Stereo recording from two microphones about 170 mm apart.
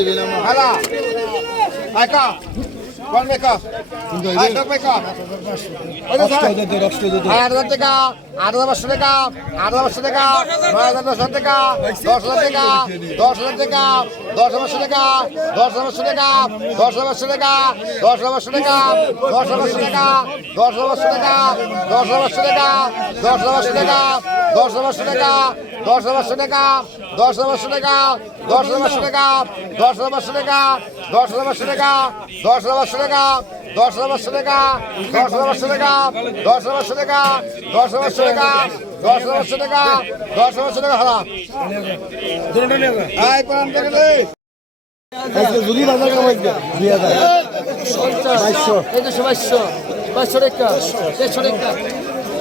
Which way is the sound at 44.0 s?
45° right (ahead or behind).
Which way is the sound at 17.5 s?
20° right (ahead or behind).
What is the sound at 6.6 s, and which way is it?
Speech, 75° left (ahead or behind).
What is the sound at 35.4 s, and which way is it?
A man's voice, 10° right (ahead or behind).